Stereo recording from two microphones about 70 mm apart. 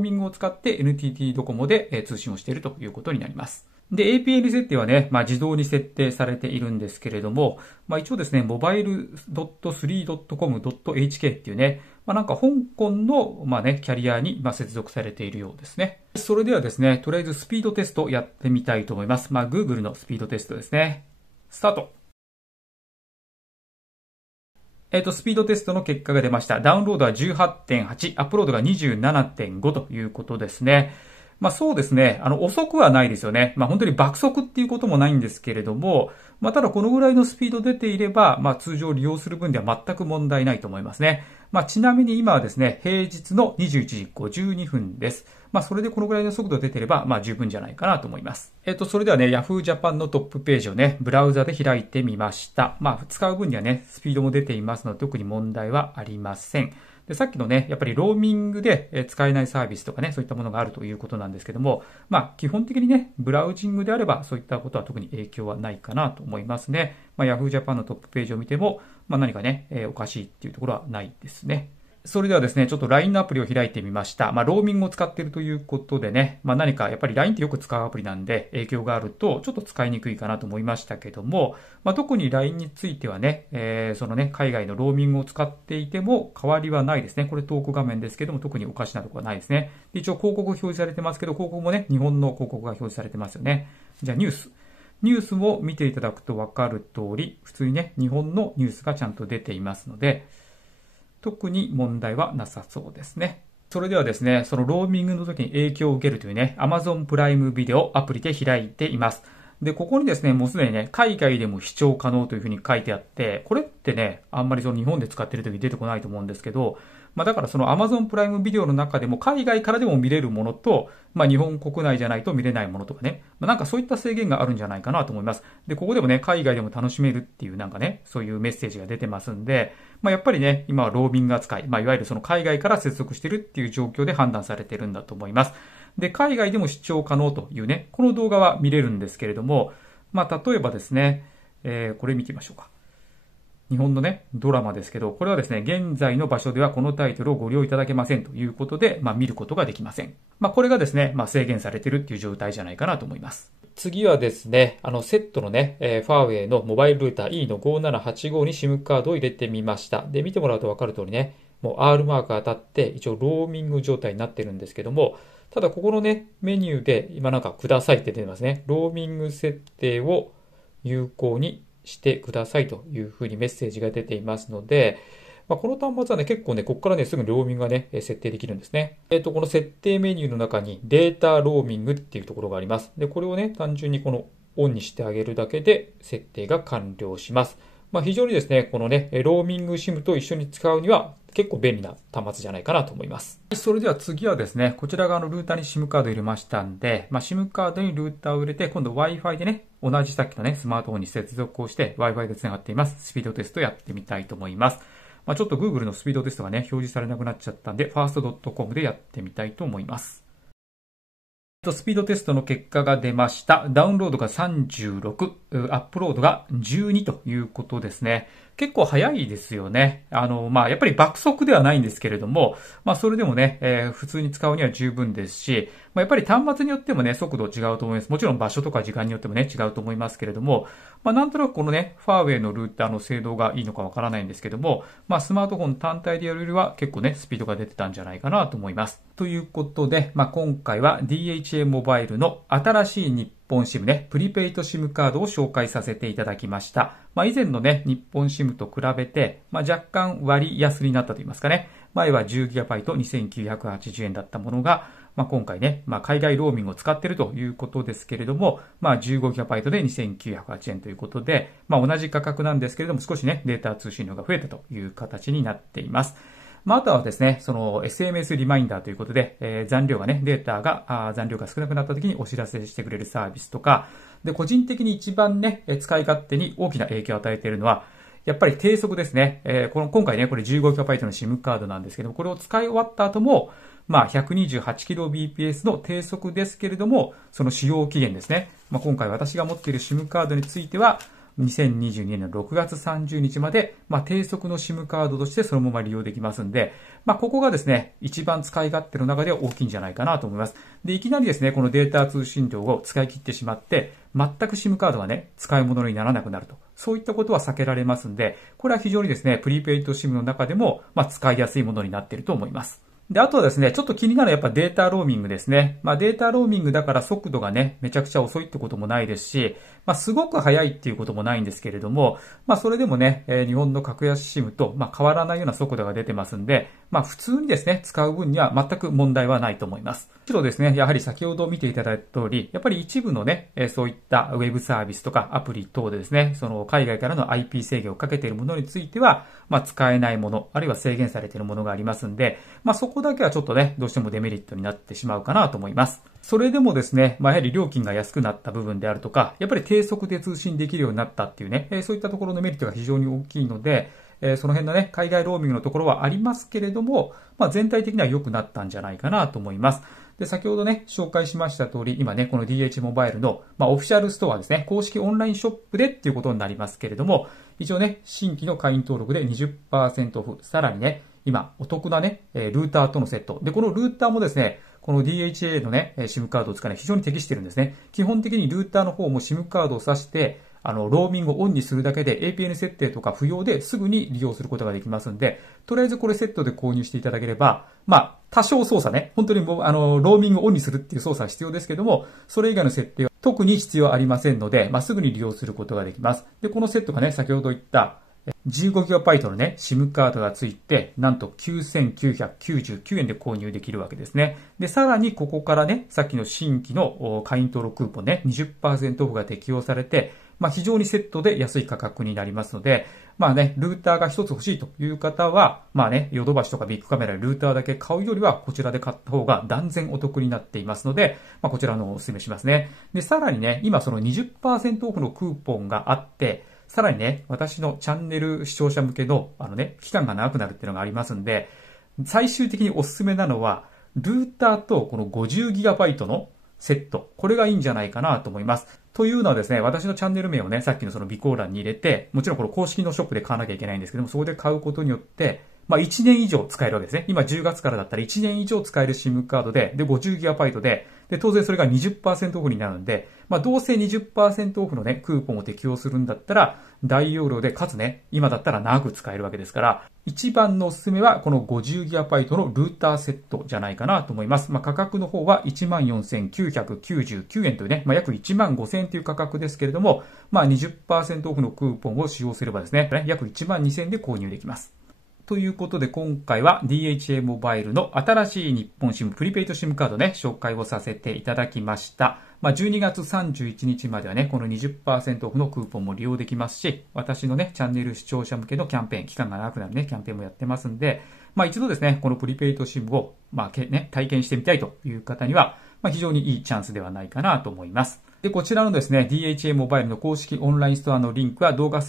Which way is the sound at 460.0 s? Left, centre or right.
Right.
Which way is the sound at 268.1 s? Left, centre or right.
Right.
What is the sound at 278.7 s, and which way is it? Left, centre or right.
Speech, right.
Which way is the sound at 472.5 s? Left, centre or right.
Right.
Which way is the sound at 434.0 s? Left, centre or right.
Right.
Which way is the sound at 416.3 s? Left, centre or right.
Right.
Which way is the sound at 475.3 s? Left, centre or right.
Right.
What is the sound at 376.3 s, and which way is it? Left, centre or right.
Speech, right.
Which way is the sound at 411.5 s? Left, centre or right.
Right.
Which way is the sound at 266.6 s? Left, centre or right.
Right.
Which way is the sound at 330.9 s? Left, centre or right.
Right.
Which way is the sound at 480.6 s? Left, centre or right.
Right.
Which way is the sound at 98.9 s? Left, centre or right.
Right.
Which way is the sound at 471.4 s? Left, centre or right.
Right.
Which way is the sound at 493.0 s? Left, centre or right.
Right.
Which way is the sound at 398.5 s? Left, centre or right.
Right.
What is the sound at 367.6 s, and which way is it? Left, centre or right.
Speech, right.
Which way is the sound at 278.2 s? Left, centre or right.
Right.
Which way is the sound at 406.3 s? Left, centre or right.
Right.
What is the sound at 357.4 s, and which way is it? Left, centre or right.
Speech, right.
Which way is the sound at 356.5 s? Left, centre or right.
Right.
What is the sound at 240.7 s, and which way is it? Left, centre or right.
Speech, right.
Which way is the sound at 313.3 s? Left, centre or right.
Right.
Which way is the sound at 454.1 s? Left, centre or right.
Right.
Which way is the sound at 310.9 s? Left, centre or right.
Right.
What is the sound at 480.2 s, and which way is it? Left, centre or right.
Speech, right.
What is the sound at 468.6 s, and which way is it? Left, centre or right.
Speech, right.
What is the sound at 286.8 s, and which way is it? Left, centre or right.
Speech, right.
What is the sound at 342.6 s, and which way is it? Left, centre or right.
Speech, right.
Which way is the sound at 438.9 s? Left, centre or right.
Right.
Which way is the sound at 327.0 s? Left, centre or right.
Right.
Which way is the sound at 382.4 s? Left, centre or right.
Right.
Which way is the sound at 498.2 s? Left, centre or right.
Right.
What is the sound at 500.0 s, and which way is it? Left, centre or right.
Speech, right.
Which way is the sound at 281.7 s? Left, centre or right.
Centre.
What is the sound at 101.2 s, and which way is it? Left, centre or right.
Speech, right.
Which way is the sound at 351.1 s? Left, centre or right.
Right.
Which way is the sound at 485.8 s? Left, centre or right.
Right.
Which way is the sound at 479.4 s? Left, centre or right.
Right.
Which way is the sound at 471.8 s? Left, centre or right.
Right.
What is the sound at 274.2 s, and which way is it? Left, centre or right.
Speech, right.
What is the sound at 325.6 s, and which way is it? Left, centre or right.
Speech, right.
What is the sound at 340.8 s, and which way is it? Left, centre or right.
Speech, right.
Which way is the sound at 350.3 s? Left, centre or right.
Right.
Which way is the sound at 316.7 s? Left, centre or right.
Right.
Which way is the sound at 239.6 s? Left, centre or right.
Right.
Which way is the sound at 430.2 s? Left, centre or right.
Right.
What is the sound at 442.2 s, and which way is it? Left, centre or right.
Speech, right.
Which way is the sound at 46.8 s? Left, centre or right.
Right.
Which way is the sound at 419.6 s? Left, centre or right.
Right.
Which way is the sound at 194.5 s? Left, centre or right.
Right.